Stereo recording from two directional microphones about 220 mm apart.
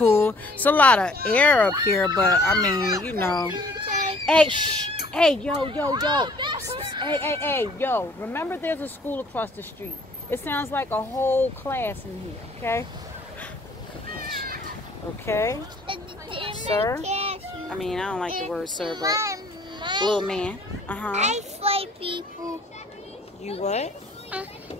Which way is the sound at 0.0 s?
10° left (ahead or behind).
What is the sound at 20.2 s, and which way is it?
Speech, 5° left (ahead or behind).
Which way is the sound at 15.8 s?
25° right (ahead or behind).